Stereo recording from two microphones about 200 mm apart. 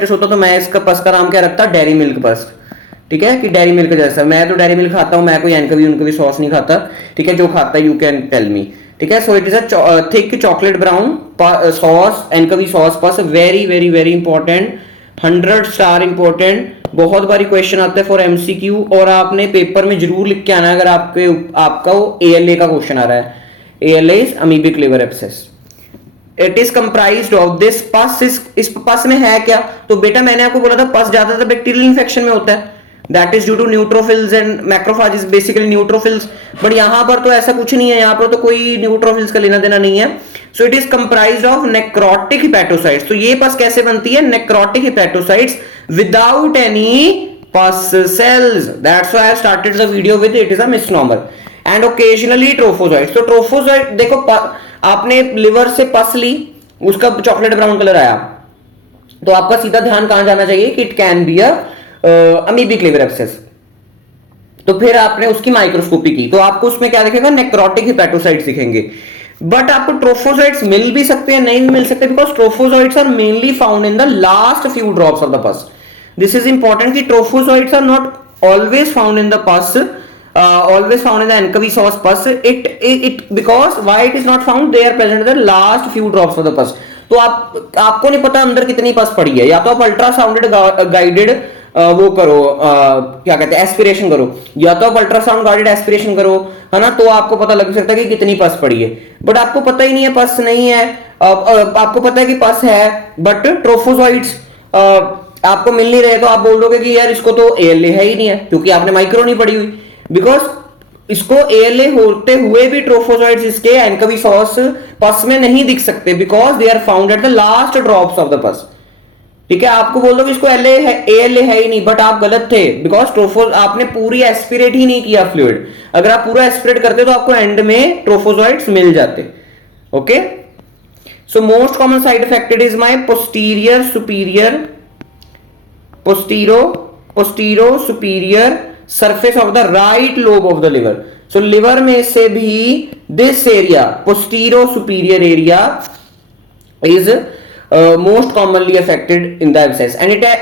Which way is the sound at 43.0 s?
35° right (ahead or behind).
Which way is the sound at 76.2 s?
30° right (ahead or behind).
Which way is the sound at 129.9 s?
30° right (ahead or behind).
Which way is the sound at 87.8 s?
30° right (ahead or behind).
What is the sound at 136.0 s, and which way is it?
A man's voice, 35° right (ahead or behind).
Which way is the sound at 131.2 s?
30° right (ahead or behind).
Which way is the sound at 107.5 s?
25° right (ahead or behind).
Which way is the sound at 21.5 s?
30° right (ahead or behind).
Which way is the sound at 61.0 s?
20° right (ahead or behind).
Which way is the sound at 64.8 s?
25° right (ahead or behind).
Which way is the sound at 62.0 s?
40° right (ahead or behind).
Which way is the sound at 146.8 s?
30° right (ahead or behind).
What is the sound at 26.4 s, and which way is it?
Speech, 30° right (ahead or behind).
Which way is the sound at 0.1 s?
25° right (ahead or behind).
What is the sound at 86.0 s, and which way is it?
A man's voice, 25° right (ahead or behind).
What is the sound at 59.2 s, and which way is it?
Speech, 30° right (ahead or behind).